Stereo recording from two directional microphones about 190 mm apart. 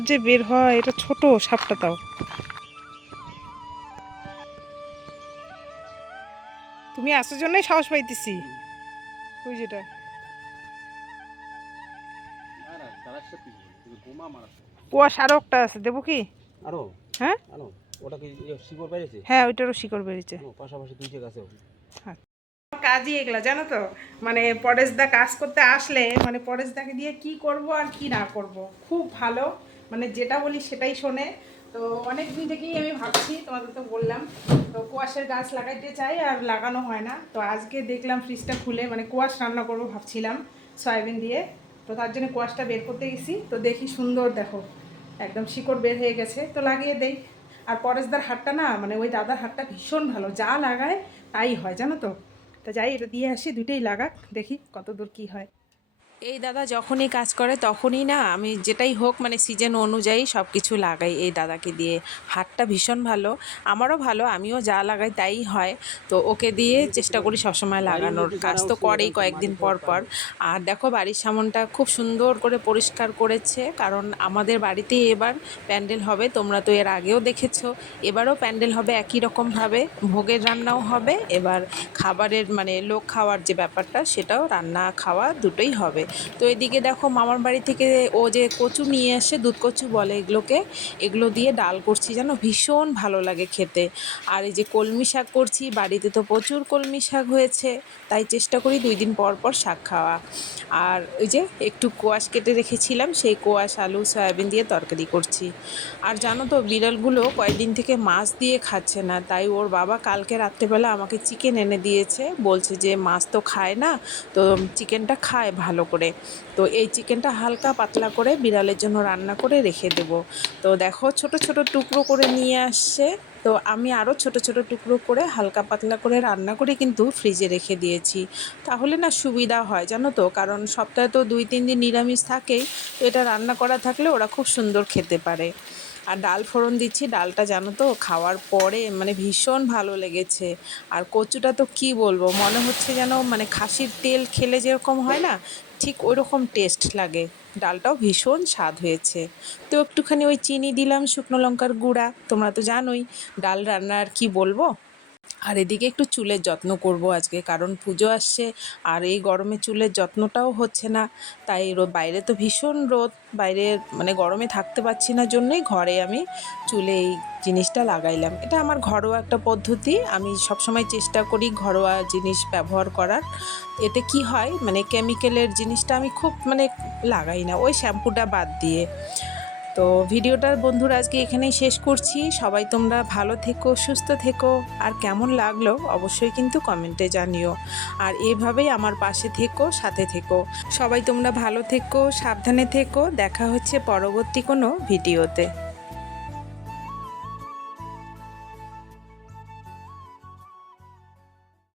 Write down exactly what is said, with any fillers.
যে বের হয়, এটা ছোট সাপটা তাও। তুমি আসার জন্যই সাহস পাইতেছি। ওই যেটা কুয়াশ আরো একটা আছে, দেবো কি? আরো? হ্যাঁ ওটা কি শিকড় বেরিয়েছে? হ্যাঁ ওইটারও শিকড় বেরিয়েছে পাশাপাশি দুই জায়গা আছে। হ্যাঁ কাজই এগুলা জানো তো, মানে পরেশদা কাজ করতে আসলে মানে পরেশদাকে দিয়ে কি করব আর কি না করব, খুব ভালো, মানে যেটা বলি সেটাই শোনে। তো অনেক দিন থেকেই আমি ভাবছি, তোমাদের তো বললাম, তো কোয়াশের গাছ লাগাইতে চাই আর লাগানো হয় না। তো আজকে দেখলাম ফ্রিজটা খুলে, মানে কোয়াশ রান্না করবো ভাবছিলাম সয়াবিন দিয়ে, তো তার জন্য কোয়াশটা বের করতে গেছি। তো দেখি সুন্দর, দেখো একদম শিকড় বের হয়ে গেছে, তো লাগিয়ে দেই। আর পরেশদার হাতটা না, মানে ওই দাদার হাতটা ভীষণ ভালো, যা লাগায় তাই হয় জানো তো। তো যাই এটা দিয়ে আসি, দুটোই লাগাক, দেখি কত দূর কী হয়। এই দাদা যখনই কাজ করে তখনই না আমি যেটাই হোক মানে সিজন অনুযায়ী সব কিছু লাগাই এই দাদাকে দিয়ে। হাতটা ভীষণ ভালো, আমারও ভালো, আমিও যা লাগাই তাই হয়। তো ওকে দিয়ে চেষ্টা করি সবসময় লাগানোর, কাজ তো করেই কয়েকদিন পর পর। আর দেখো বাড়ির সামনটা খুব সুন্দর করে পরিষ্কার করেছে, কারণ আমাদের বাড়িতেই এবার প্যান্ডেল হবে। তোমরা তো এর আগেও দেখেছো, এবারও প্যান্ডেল হবে একই রকমভাবে, ভোগের রান্নাও হবে, এবার খাবারের মানে লোক খাওয়ার যে ব্যাপারটা সেটাও রান্না খাওয়া দুটোই হবে। তো এদিকে দেখো মামার বাড়ি থেকে ও যে কচু নিয়ে আসে, দুধ কচু বলে এগুলোকে, এগুলো দিয়ে ডাল করছি জানো, ভীষণ ভালো লাগে খেতে। আর এই যে কলমি শাক করছি, বাড়িতে তো প্রচুর কলমি শাক হয়েছে, তাই চেষ্টা করি দুই দিন পর পর শাক খাওয়া। আর ওই যে একটু কোয়াশ কেটে রেখেছিলাম, সেই কোয়াশ আলু সয়াবিন দিয়ে তরকারি করছি। আর জানো তো বিড়ালগুলো কয়েকদিন থেকে মাছ দিয়ে খাচ্ছে না, তাই ওর বাবা কালকে রাত্রেবেলা আমাকে চিকেন এনে দিয়েছে, বলছে যে মাছ তো খায় না, তো চিকেনটা খায় ভালো করে। তো এই চিকেনটা হালকা পাতলা করে বিড়ালের জন্য রান্না করে রেখে দেব। তো দেখো ছোট ছোট টুকরো করে নিয়ে আসছে, তো আমি আরও ছোট ছোট টুকরো করে হালকা পাতলা করে রান্না করে কিন্তু ফ্রিজে রেখে দিয়েছি, তাহলে না সুবিধা হয় জানো তো, কারণ সপ্তাহে তো দুই তিন দিন নিরামিষ থাকেই, তো এটা রান্না করা থাকলে ওরা খুব সুন্দর খেতে পারে। আর ডাল ফোড়ন দিচ্ছি, ডালটা জানো তো খাওয়ার পরে মানে ভীষণ ভালো লেগেছে। আর কচুটা তো কি বলবো, মনে হচ্ছে যেন মানে খাসির তেল খেলে যেরকম হয় না, ঠিক ওই রকম টেস্ট লাগে। ডালটাও ভীষণ স্বাদ হয়েছে। তো একটুখানি ওই চিনি দিলাম, শুকনো লঙ্কার গুঁড়া, তোমরা তো জানোই ডাল রান্না আর কি বলবো। আর এদিকে একটু চুলের যত্ন করব আজকে, কারণ পুজো আসছে, আর এই গরমে চুলের যত্নটাও হচ্ছে না। তাই বাইরে তো ভীষণ রোদ, বাইরে মানে গরমে থাকতে পারছি না, জন্যই ঘরে আমি চুলে এই জিনিসটা লাগাইলাম। এটা আমার ঘরোয়া একটা পদ্ধতি, আমি সবসময় চেষ্টা করি ঘরোয়া জিনিস ব্যবহার করার। এতে কি হয় মানে কেমিক্যালের জিনিসটা আমি খুব মানে লাগাই না, ওই শ্যাম্পুটা বাদ দিয়ে। তো ভিডিওটার বন্ধুরা আজকে এখানেই শেষ করছি। সবাই তোমরা ভালো থেকো, সুস্থ থেকো, আর কেমন লাগলো অবশ্যই কিন্তু কমেন্টে জানিও। আর এভাবেই আমার পাশে থেকো, সাথে থেকো। সবাই তোমরা ভালো থেকো, সাবধানে থেকো। দেখা হচ্ছে পরবর্তী কোনো ভিডিওতে।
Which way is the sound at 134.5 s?
35° left (ahead or behind).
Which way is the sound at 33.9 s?
Centre (ahead or behind).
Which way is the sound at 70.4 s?
40° left (ahead or behind).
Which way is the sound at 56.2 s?
50° left (ahead or behind).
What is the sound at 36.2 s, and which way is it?
A woman's voice, 10° left (ahead or behind).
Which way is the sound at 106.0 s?
35° left (ahead or behind).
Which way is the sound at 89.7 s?
35° left (ahead or behind).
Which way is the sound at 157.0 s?
35° left (ahead or behind).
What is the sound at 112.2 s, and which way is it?
Speech, 35° left (ahead or behind).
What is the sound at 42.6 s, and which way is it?
A woman's voice, 10° left (ahead or behind).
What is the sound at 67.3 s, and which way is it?
Speech, 40° left (ahead or behind).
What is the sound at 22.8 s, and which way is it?
A woman's voice, 5° left (ahead or behind).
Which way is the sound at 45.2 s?
15° left (ahead or behind).